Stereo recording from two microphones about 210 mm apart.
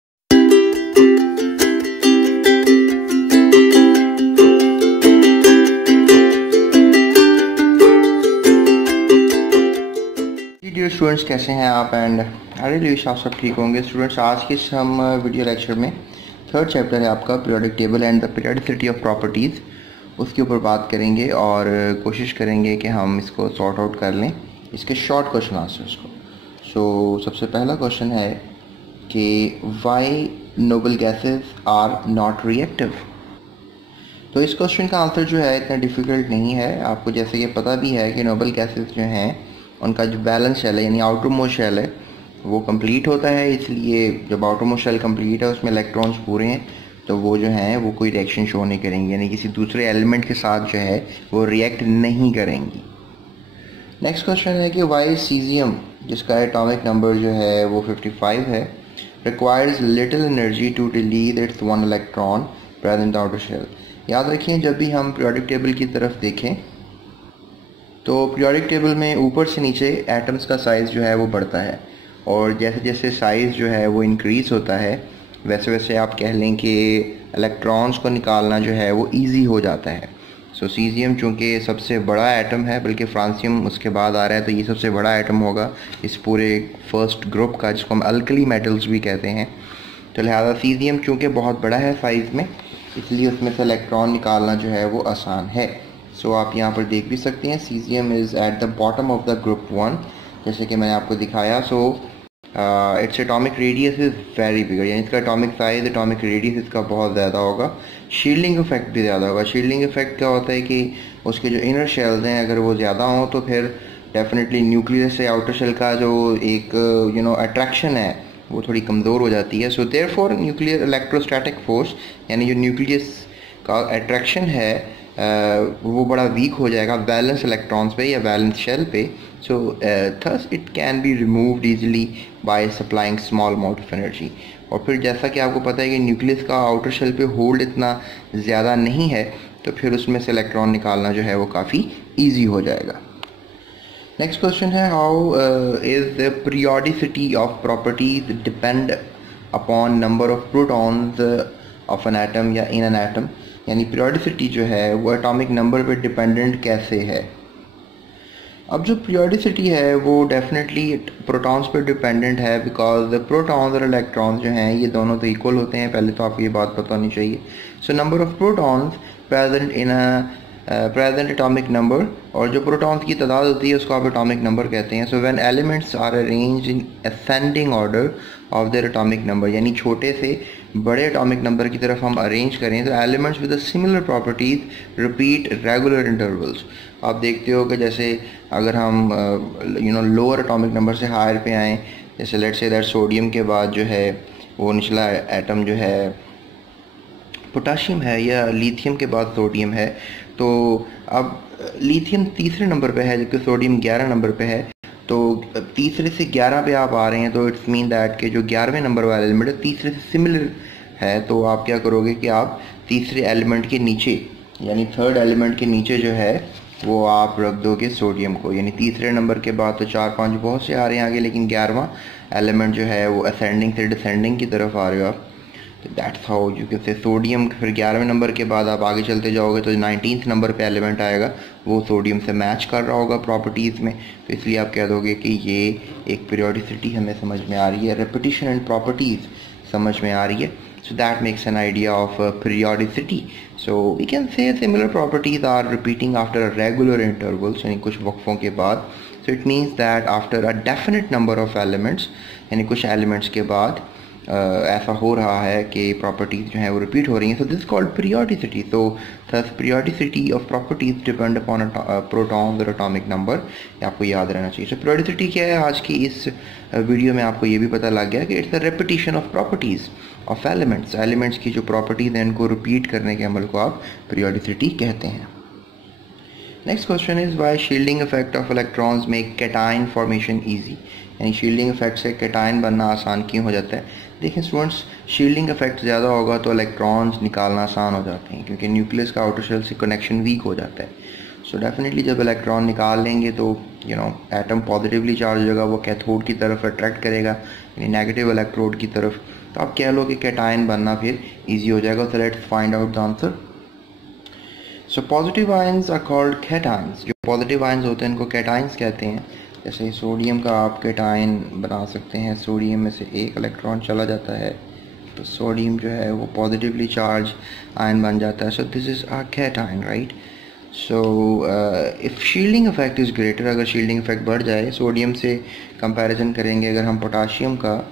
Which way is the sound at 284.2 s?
15° left (ahead or behind).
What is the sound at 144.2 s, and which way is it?
Speech, 20° left (ahead or behind).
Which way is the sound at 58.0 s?
10° left (ahead or behind).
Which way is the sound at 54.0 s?
20° left (ahead or behind).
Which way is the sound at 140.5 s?
Centre (ahead or behind).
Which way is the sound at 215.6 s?
10° left (ahead or behind).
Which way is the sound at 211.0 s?
5° left (ahead or behind).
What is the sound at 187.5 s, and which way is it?
A man's voice, centre (ahead or behind).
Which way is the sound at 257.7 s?
5° left (ahead or behind).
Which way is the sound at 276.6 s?
15° left (ahead or behind).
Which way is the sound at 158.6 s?
20° left (ahead or behind).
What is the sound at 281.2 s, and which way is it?
Speech, 15° left (ahead or behind).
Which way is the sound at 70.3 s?
20° left (ahead or behind).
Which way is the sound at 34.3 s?
20° left (ahead or behind).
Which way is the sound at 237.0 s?
20° left (ahead or behind).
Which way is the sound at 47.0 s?
15° left (ahead or behind).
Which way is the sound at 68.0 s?
15° left (ahead or behind).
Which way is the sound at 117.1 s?
15° left (ahead or behind).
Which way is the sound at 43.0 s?
15° left (ahead or behind).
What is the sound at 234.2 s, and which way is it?
Speech, centre (ahead or behind).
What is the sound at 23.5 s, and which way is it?
Speech, 10° left (ahead or behind).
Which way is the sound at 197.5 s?
5° left (ahead or behind).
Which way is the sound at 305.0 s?
15° left (ahead or behind).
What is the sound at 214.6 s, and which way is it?
Speech, 25° left (ahead or behind).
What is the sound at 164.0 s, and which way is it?
Speech, 15° left (ahead or behind).